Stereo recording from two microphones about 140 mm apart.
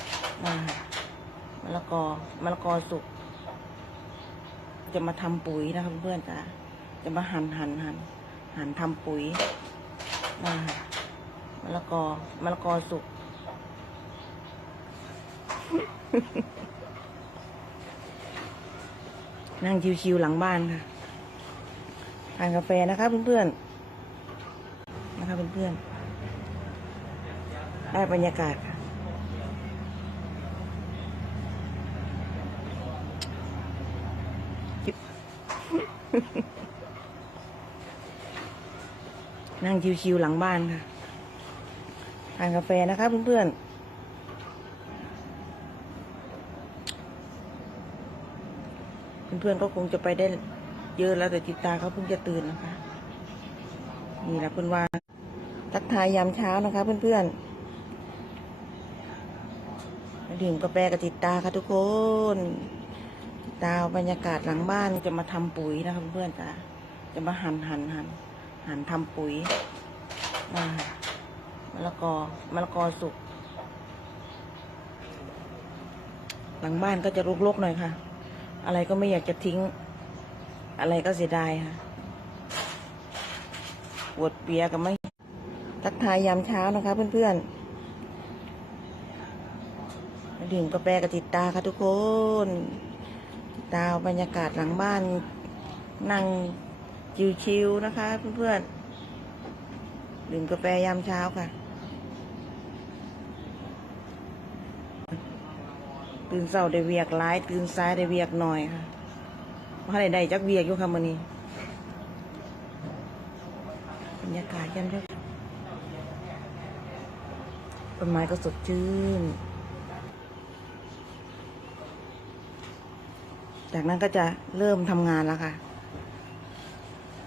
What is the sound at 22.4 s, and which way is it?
Speech, 10° left (ahead or behind).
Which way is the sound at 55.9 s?
10° left (ahead or behind).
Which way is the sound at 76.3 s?
Centre (ahead or behind).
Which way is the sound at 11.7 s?
10° right (ahead or behind).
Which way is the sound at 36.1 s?
10° right (ahead or behind).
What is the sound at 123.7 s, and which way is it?
Speech, 5° left (ahead or behind).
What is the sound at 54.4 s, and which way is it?
Speech, 10° right (ahead or behind).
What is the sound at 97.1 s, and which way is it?
Speech, 15° right (ahead or behind).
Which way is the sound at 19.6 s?
5° right (ahead or behind).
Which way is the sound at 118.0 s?
15° right (ahead or behind).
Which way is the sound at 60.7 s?
5° right (ahead or behind).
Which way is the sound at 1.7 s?
10° right (ahead or behind).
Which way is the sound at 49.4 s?
5° right (ahead or behind).